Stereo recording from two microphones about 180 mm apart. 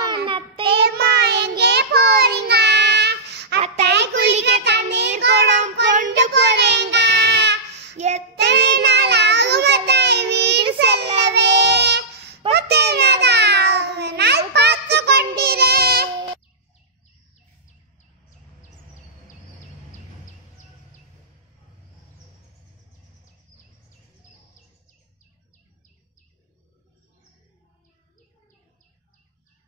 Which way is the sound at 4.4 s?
70° right (ahead or behind).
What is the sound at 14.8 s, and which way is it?
Child singing, 65° right (ahead or behind).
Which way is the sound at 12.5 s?
65° right (ahead or behind).